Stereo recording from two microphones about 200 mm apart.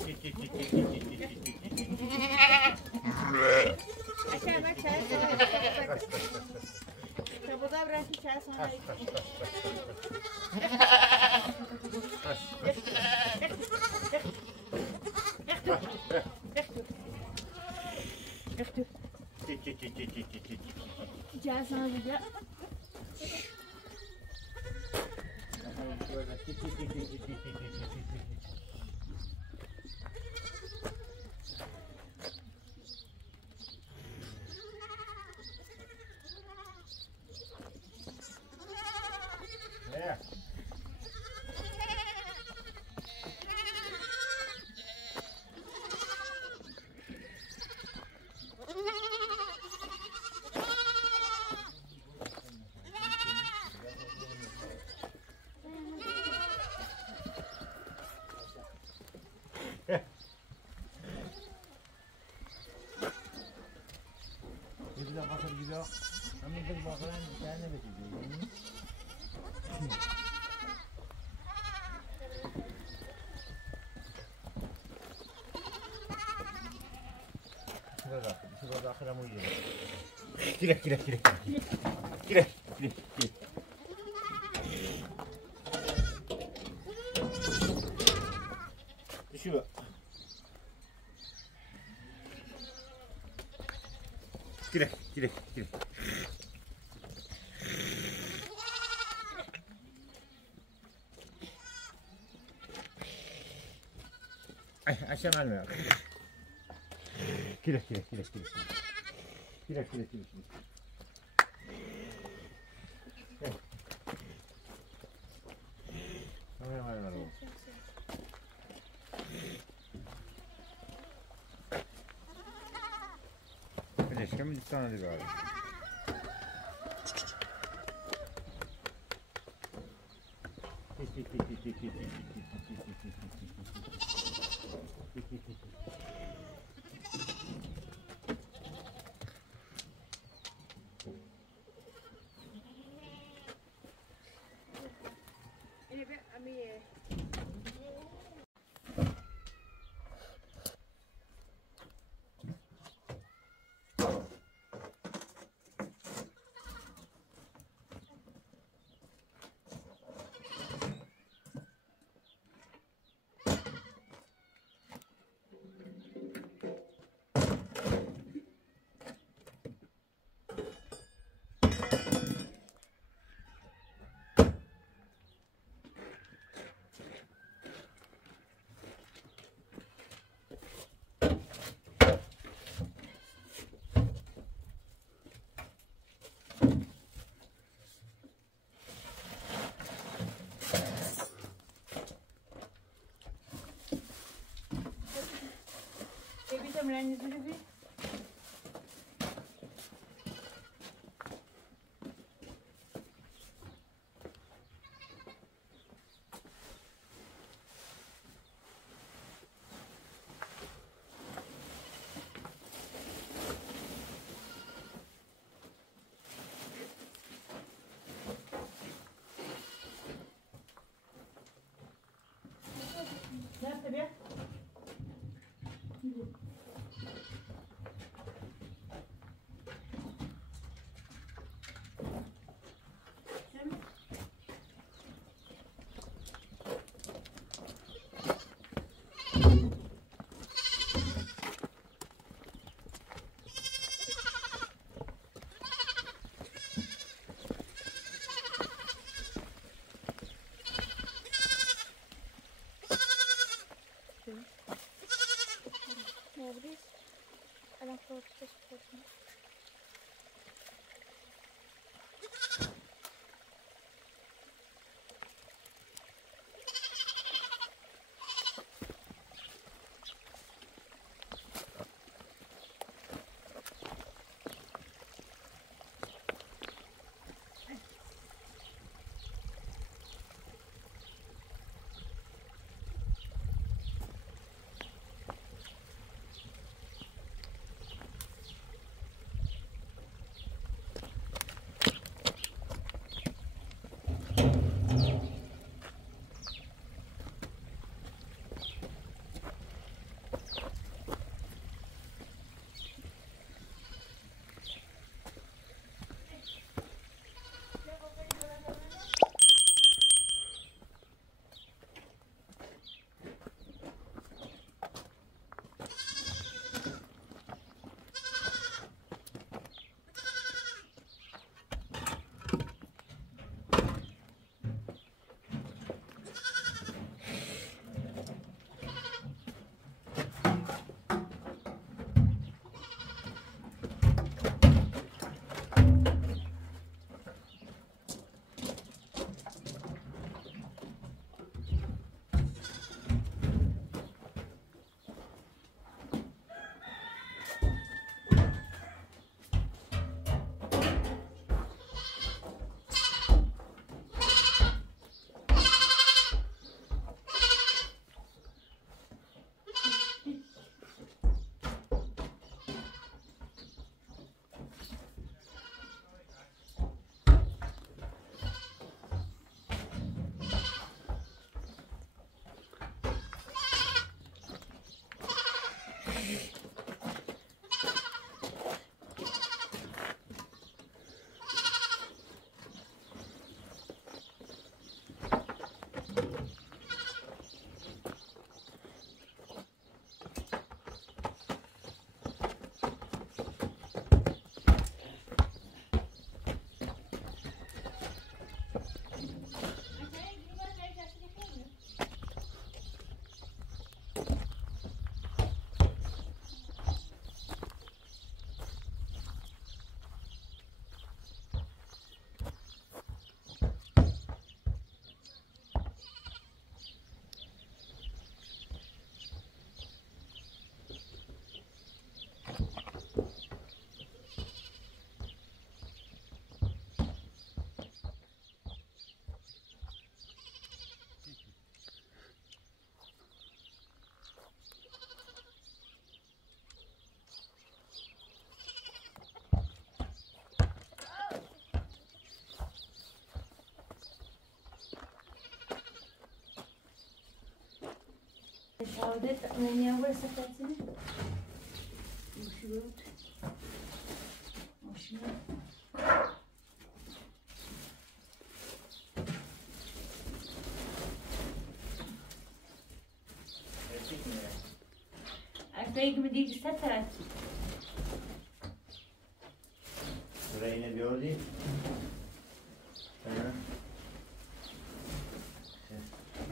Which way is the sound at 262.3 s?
55° right (ahead or behind).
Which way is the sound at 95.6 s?
55° left (ahead or behind).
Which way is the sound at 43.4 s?
45° left (ahead or behind).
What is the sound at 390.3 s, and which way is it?
Horse, centre (ahead or behind).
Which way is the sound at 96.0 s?
60° left (ahead or behind).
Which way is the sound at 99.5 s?
50° right (ahead or behind).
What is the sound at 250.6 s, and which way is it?
Goat, 25° left (ahead or behind).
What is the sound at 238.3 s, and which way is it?
Goat, 5° left (ahead or behind).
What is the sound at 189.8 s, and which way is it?
Vehicle, 50° left (ahead or behind).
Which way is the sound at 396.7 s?
50° left (ahead or behind).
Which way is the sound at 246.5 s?
50° right (ahead or behind).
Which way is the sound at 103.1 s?
60° right (ahead or behind).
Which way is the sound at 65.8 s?
20° right (ahead or behind).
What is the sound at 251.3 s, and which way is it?
Goat, 40° right (ahead or behind).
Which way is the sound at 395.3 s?
10° left (ahead or behind).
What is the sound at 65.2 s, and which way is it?
Bleat, 35° right (ahead or behind).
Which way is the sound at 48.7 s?
5° right (ahead or behind).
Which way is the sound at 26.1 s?
50° right (ahead or behind).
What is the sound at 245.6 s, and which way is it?
Goat, 10° right (ahead or behind).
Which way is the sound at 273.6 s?
5° left (ahead or behind).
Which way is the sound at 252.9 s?
50° right (ahead or behind).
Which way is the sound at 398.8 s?
50° right (ahead or behind).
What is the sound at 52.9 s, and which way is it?
Goat, 35° right (ahead or behind).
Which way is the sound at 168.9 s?
5° left (ahead or behind).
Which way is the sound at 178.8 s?
60° left (ahead or behind).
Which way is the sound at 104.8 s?
60° left (ahead or behind).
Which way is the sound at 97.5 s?
60° left (ahead or behind).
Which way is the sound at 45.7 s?
35° right (ahead or behind).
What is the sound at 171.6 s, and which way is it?
Glass, 5° left (ahead or behind).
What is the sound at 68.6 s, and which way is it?
Goat, 35° right (ahead or behind).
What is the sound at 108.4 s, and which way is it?
Speech, 60° right (ahead or behind).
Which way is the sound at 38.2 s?
15° left (ahead or behind).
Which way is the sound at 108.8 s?
55° right (ahead or behind).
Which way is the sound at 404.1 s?
10° right (ahead or behind).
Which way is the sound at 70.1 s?
50° right (ahead or behind).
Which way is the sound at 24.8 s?
10° right (ahead or behind).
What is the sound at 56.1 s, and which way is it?
Goat, 40° right (ahead or behind).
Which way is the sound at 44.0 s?
65° right (ahead or behind).